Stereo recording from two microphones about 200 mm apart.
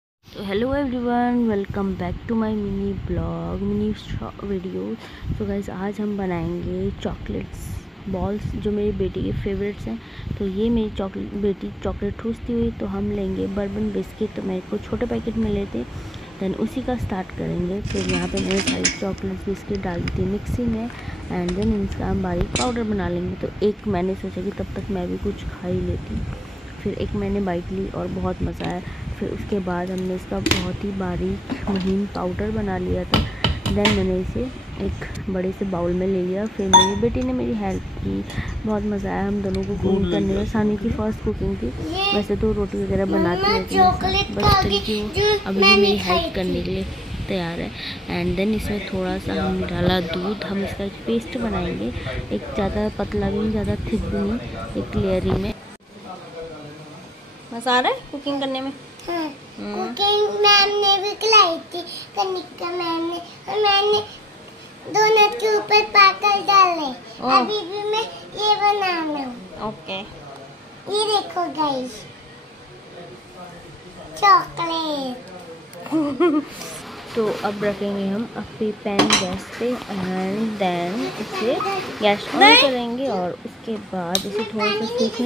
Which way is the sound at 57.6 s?
10° right (ahead or behind).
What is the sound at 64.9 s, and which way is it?
Child singing, 60° right (ahead or behind).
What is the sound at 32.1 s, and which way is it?
Speech, centre (ahead or behind).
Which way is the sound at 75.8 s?
10° right (ahead or behind).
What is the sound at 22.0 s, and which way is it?
Speech, centre (ahead or behind).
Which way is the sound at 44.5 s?
Centre (ahead or behind).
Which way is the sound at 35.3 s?
Centre (ahead or behind).